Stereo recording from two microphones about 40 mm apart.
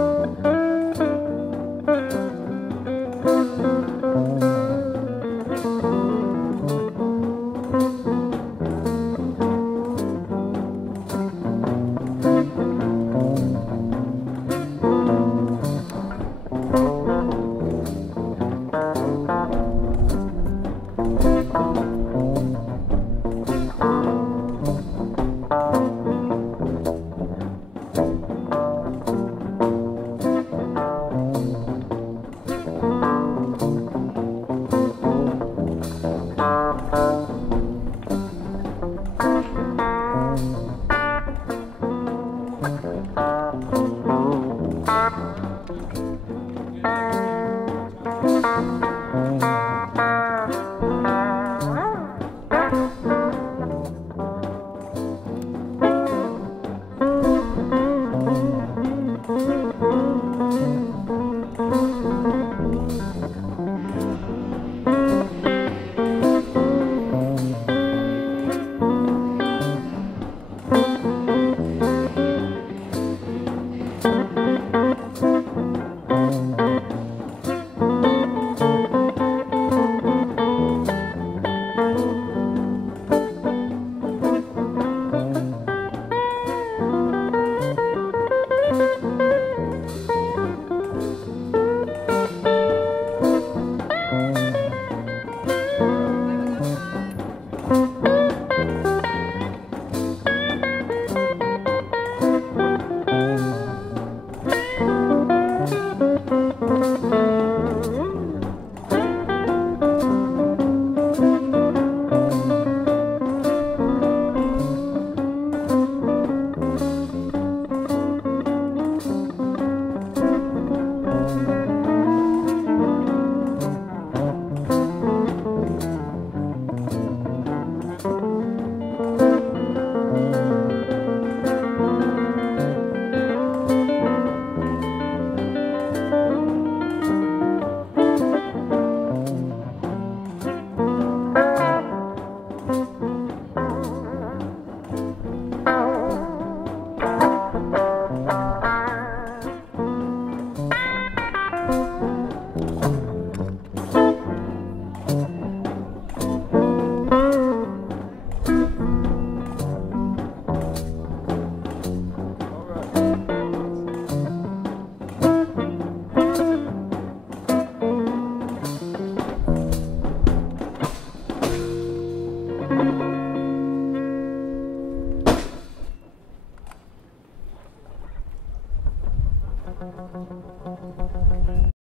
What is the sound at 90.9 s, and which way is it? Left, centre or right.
Music, left.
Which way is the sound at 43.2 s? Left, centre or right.
Left.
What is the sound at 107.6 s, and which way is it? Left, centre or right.
Music, centre.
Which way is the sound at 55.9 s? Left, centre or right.
Left.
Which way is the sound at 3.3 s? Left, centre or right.
Centre.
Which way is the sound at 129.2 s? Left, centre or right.
Centre.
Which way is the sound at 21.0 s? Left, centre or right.
Centre.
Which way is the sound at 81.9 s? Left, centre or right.
Left.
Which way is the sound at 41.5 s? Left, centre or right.
Left.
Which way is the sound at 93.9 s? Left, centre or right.
Left.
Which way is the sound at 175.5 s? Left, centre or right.
Centre.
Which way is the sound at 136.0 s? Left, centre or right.
Left.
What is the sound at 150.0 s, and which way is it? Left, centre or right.
Music, centre.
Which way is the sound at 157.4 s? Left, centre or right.
Centre.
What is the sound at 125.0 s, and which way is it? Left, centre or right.
Music, left.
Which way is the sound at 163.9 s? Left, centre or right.
Centre.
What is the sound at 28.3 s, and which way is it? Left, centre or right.
Music, centre.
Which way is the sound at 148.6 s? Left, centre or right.
Left.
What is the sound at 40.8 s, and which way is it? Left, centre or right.
Music, left.